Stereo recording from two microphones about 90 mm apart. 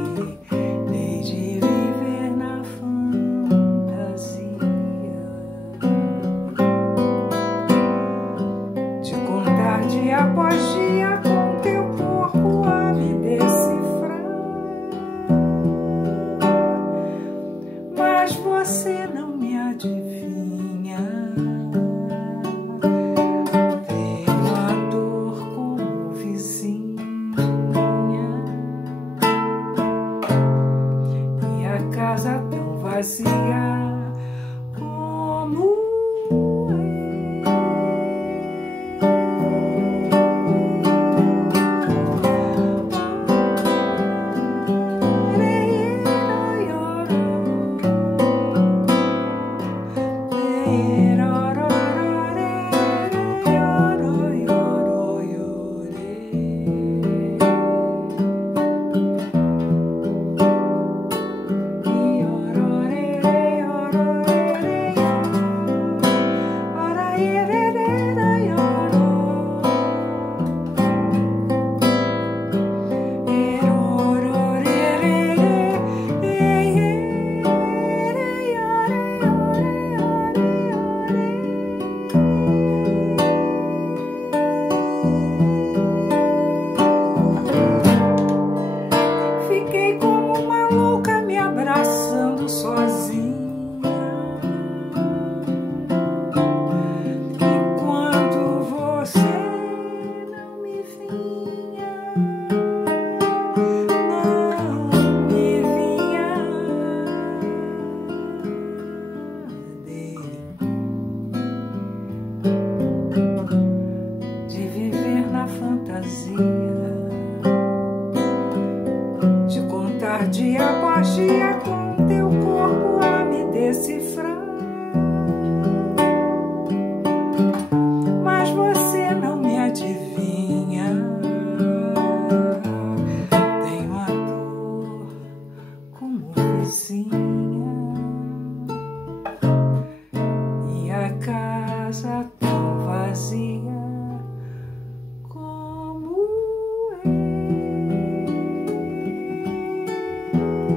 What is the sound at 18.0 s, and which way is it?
Music, 15° left (ahead or behind).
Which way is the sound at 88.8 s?
45° right (ahead or behind).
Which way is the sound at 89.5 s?
20° left (ahead or behind).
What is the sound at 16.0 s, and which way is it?
Music, 40° right (ahead or behind).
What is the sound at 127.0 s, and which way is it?
Music, 45° right (ahead or behind).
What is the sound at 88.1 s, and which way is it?
Music, 30° right (ahead or behind).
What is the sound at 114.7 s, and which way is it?
Music, 15° left (ahead or behind).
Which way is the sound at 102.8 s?
40° right (ahead or behind).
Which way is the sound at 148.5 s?
10° left (ahead or behind).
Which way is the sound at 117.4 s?
35° right (ahead or behind).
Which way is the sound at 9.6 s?
15° left (ahead or behind).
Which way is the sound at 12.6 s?
Centre (ahead or behind).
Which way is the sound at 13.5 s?
20° right (ahead or behind).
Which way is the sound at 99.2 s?
40° right (ahead or behind).